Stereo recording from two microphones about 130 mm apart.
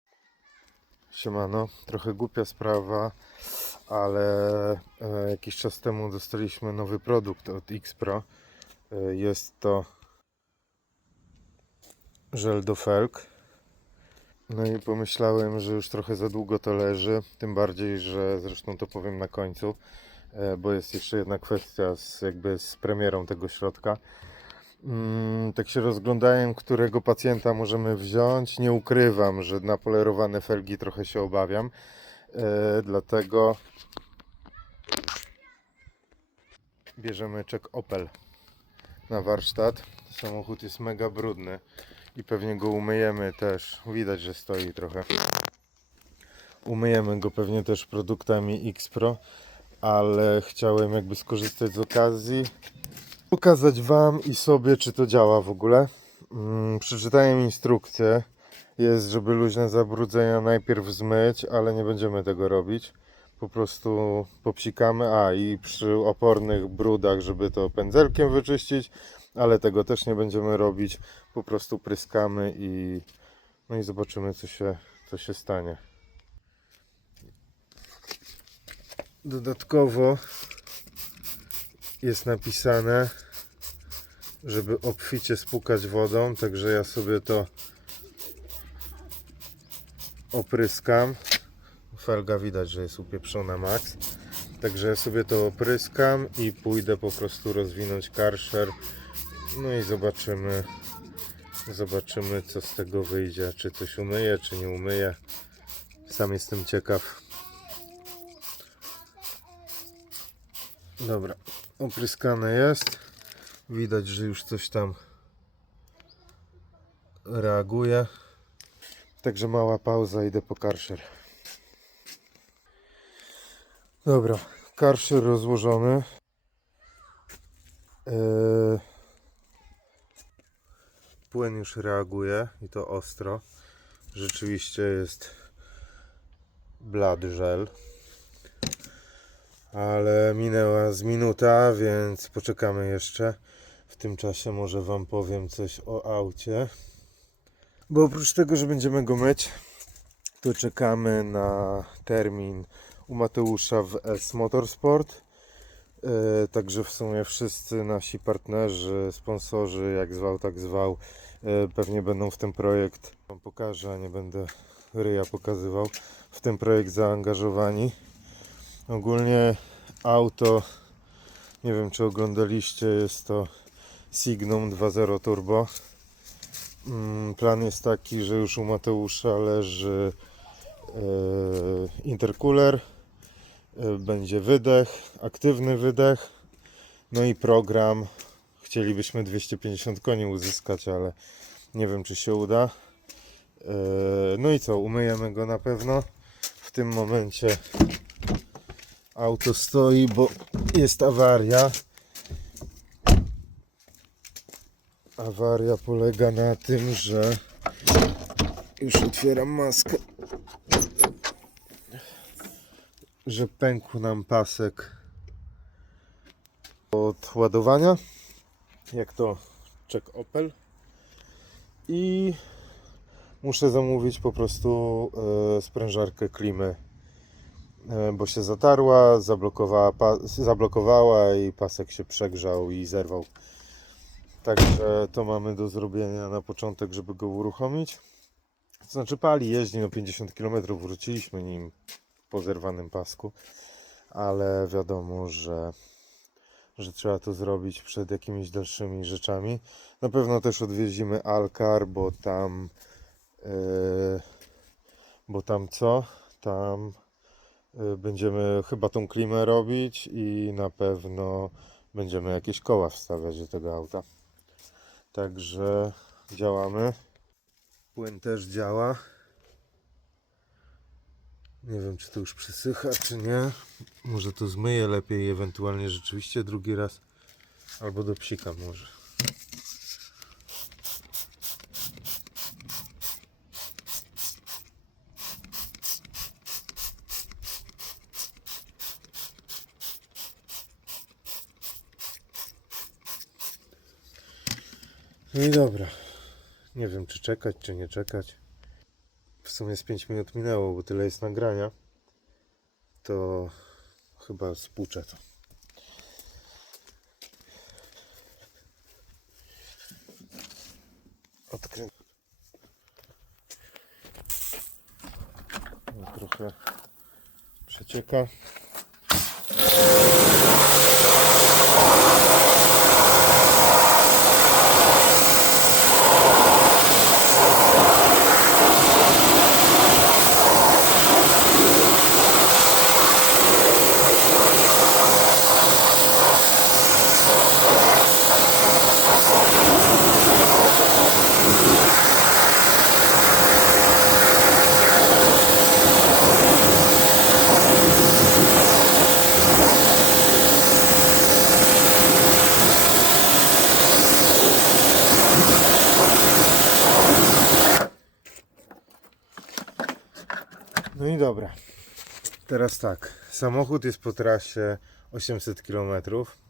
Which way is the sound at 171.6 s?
30° right (ahead or behind).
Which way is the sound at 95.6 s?
20° right (ahead or behind).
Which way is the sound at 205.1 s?
35° right (ahead or behind).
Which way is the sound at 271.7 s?
25° right (ahead or behind).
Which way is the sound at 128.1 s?
10° right (ahead or behind).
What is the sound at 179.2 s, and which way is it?
Speech, 45° right (ahead or behind).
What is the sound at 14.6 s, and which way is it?
Speech, 25° right (ahead or behind).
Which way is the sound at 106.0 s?
25° right (ahead or behind).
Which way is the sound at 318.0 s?
80° right.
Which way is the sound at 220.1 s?
90° right.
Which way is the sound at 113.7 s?
25° right (ahead or behind).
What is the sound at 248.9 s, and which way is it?
Speech, 45° right (ahead or behind).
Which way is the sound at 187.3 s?
45° right (ahead or behind).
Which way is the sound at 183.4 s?
55° right (ahead or behind).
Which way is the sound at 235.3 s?
35° right (ahead or behind).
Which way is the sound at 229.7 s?
40° right (ahead or behind).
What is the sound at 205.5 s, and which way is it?
Speech, 55° right (ahead or behind).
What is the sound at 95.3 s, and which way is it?
Rub, 30° right (ahead or behind).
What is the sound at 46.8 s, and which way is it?
Speech, 25° right (ahead or behind).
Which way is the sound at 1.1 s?
30° right (ahead or behind).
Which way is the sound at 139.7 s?
30° right (ahead or behind).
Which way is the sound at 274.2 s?
45° right (ahead or behind).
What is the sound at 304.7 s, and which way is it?
Speech, 55° right (ahead or behind).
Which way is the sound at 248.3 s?
55° right (ahead or behind).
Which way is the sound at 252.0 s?
25° right (ahead or behind).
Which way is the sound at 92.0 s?
30° left (ahead or behind).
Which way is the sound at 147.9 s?
15° right (ahead or behind).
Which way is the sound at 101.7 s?
30° right (ahead or behind).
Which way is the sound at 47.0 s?
40° right (ahead or behind).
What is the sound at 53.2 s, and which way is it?
Speech, 15° right (ahead or behind).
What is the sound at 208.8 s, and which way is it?
Speech, 90° right.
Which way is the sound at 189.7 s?
50° right (ahead or behind).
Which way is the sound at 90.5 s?
20° right (ahead or behind).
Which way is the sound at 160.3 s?
20° right (ahead or behind).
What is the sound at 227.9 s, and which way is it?
Speech, 20° right (ahead or behind).